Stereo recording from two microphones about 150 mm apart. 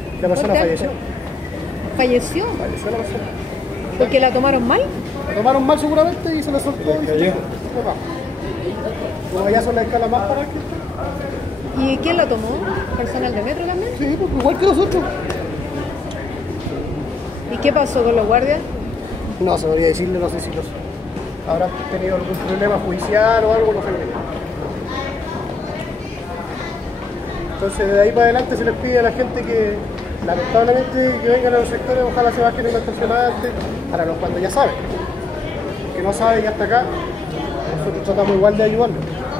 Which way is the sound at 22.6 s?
10° right (ahead or behind).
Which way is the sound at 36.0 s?
Centre (ahead or behind).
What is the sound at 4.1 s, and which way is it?
A woman's voice, 50° right (ahead or behind).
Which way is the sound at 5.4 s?
10° right (ahead or behind).